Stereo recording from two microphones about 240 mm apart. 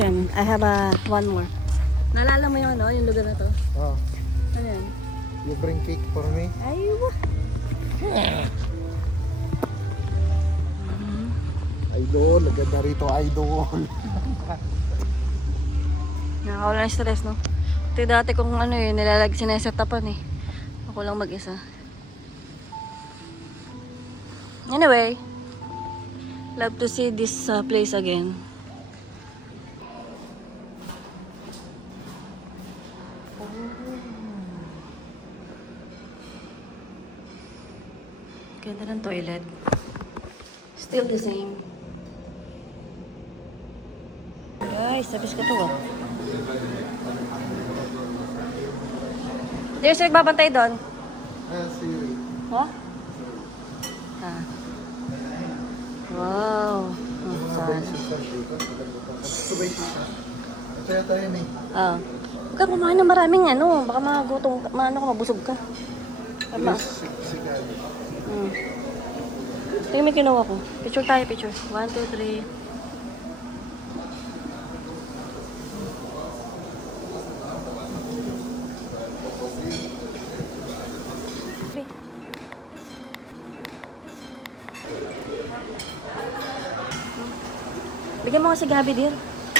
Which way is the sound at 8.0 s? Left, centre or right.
Right.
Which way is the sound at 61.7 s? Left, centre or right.
Right.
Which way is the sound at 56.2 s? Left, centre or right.
Centre.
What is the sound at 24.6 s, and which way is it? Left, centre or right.
A woman's voice, centre.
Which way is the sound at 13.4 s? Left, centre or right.
Centre.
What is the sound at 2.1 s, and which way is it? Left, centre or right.
Speech, left.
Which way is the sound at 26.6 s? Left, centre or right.
Centre.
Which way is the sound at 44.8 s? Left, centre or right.
Right.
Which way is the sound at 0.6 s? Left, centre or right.
Centre.